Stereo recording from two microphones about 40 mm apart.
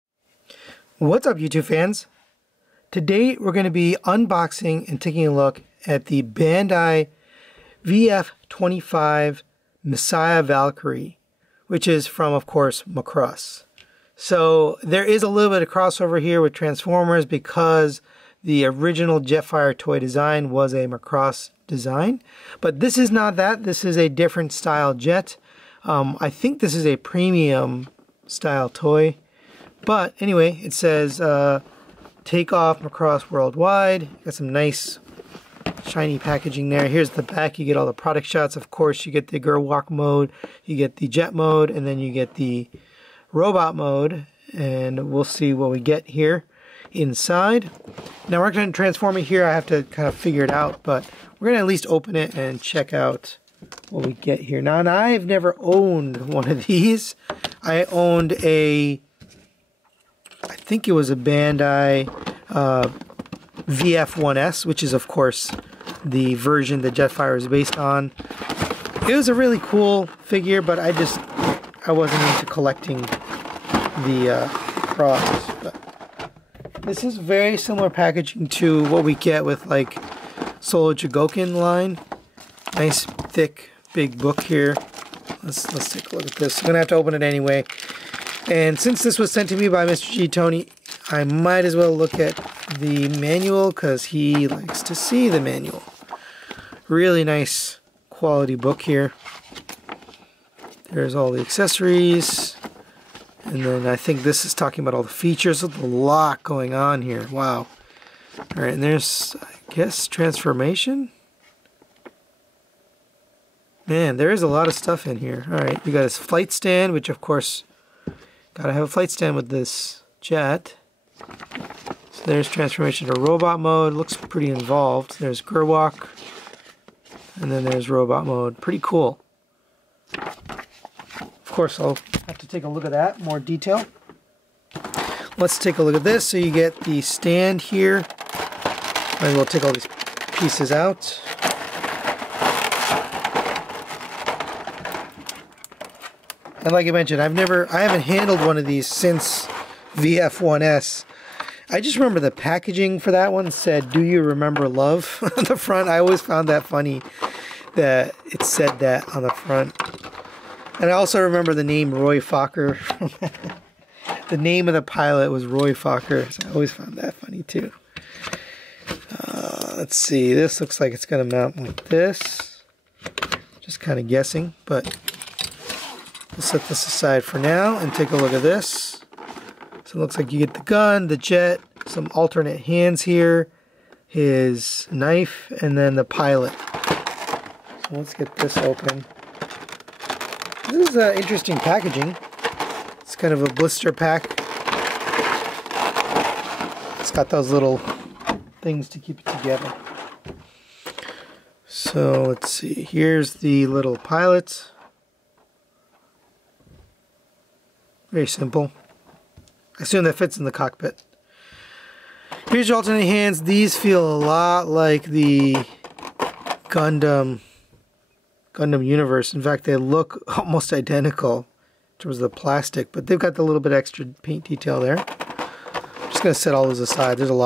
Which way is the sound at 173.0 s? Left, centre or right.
Centre.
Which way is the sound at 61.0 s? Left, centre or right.
Left.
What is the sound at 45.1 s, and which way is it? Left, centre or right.
Speech, left.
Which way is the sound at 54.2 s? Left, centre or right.
Left.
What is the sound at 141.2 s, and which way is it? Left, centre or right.
Crushing, left.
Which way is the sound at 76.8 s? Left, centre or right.
Centre.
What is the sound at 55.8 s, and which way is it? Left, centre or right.
Speech, left.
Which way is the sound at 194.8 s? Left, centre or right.
Centre.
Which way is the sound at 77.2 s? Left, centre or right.
Left.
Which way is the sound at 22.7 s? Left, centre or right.
Centre.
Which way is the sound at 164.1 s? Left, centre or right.
Left.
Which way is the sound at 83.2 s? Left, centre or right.
Centre.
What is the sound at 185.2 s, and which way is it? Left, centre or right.
Speech, left.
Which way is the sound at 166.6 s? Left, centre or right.
Left.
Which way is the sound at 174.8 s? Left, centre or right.
Left.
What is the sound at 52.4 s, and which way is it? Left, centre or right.
Speech, centre.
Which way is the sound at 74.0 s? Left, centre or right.
Left.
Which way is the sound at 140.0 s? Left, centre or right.
Centre.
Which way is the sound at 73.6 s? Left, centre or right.
Left.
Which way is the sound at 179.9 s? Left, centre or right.
Centre.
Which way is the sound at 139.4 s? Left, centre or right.
Centre.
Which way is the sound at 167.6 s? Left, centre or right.
Left.